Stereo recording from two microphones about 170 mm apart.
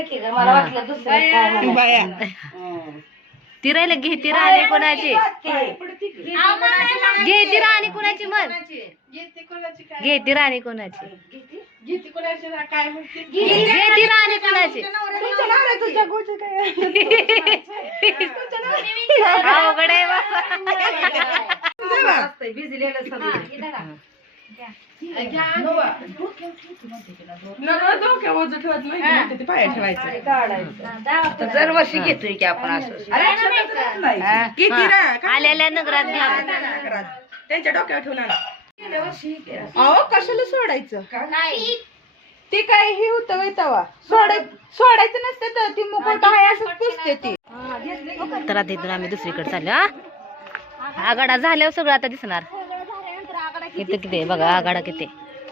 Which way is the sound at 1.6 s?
55° right (ahead or behind).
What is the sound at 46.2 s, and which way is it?
A woman's voice, 40° left (ahead or behind).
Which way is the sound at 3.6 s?
Centre (ahead or behind).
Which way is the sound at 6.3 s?
50° left (ahead or behind).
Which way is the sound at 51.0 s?
15° right (ahead or behind).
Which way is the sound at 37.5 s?
90° left.